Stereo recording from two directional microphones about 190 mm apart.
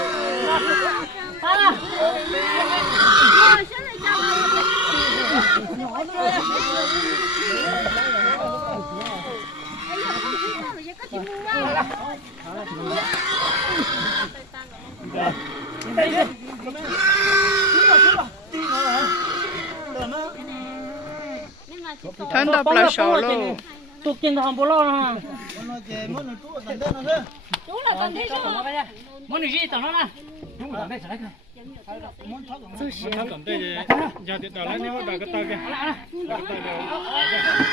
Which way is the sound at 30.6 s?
5° right (ahead or behind).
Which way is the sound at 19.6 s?
5° right (ahead or behind).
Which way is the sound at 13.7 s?
20° right (ahead or behind).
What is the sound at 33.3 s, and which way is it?
Speech, 75° right (ahead or behind).